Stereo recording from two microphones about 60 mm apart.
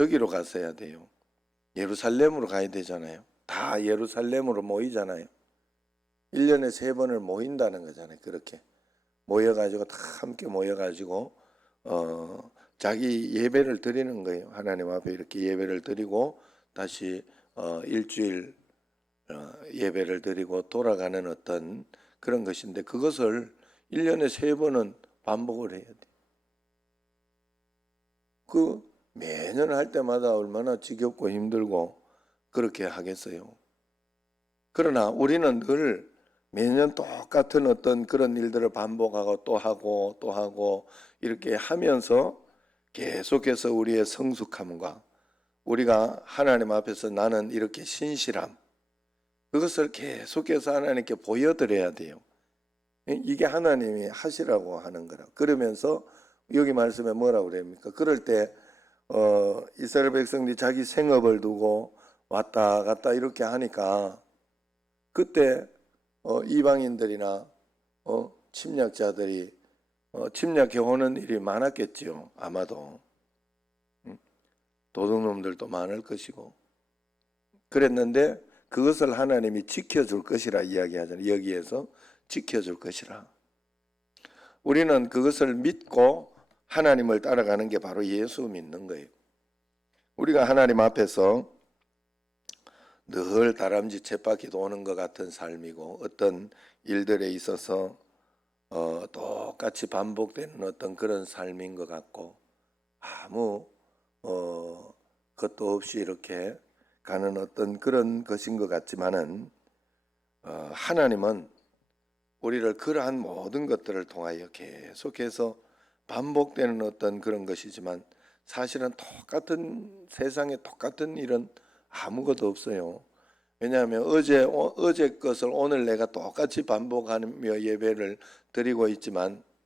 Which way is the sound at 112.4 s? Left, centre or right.
Centre.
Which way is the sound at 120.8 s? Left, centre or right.
Centre.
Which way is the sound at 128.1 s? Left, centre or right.
Centre.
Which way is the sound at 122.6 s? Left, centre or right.
Right.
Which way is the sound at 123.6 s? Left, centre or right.
Centre.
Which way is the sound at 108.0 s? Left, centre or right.
Right.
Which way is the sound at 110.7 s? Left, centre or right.
Centre.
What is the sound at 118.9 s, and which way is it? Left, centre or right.
Speech, right.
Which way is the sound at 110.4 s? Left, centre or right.
Centre.